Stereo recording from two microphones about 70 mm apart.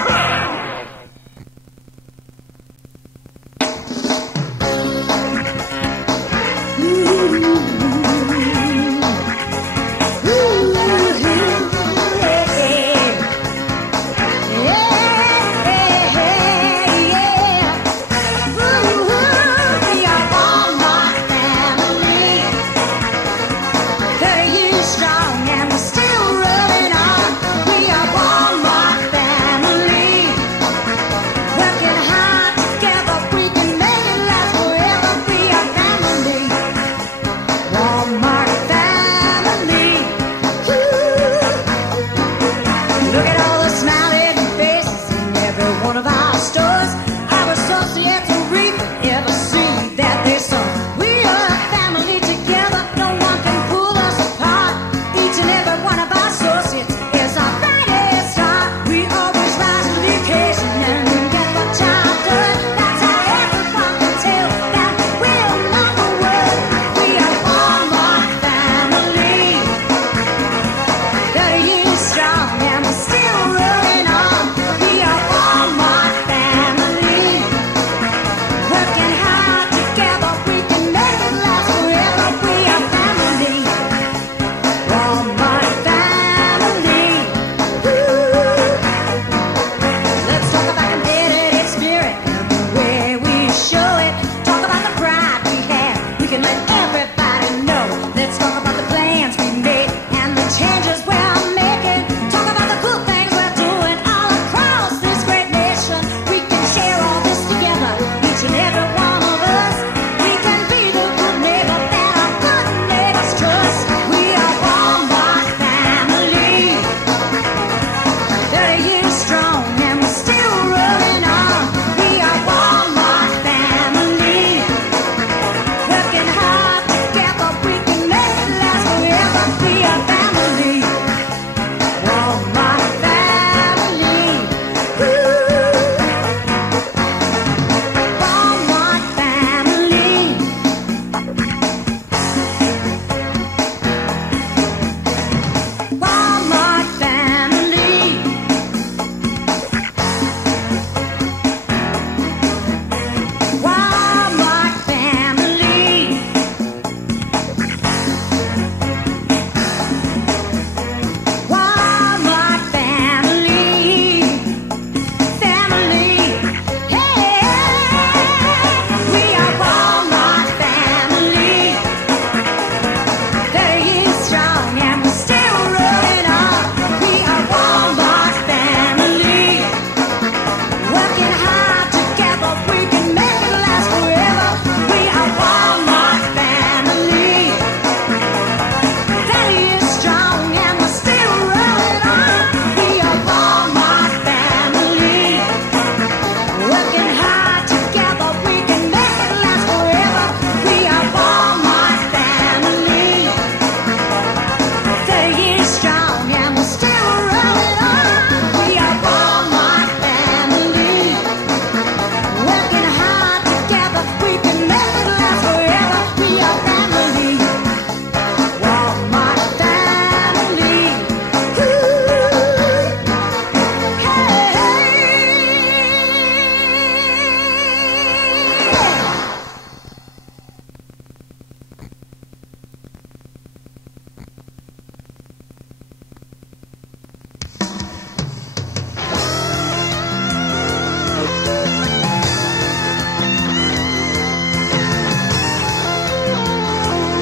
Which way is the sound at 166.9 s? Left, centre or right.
Left.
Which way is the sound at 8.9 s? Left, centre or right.
Left.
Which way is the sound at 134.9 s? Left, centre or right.
Left.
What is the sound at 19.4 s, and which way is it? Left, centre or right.
Music, left.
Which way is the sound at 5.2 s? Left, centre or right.
Left.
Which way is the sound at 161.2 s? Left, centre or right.
Left.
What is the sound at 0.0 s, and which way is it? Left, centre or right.
Music, left.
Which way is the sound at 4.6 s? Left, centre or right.
Left.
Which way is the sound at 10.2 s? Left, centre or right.
Left.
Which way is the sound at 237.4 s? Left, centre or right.
Left.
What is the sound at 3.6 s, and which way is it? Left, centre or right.
Drum, left.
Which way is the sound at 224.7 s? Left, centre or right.
Left.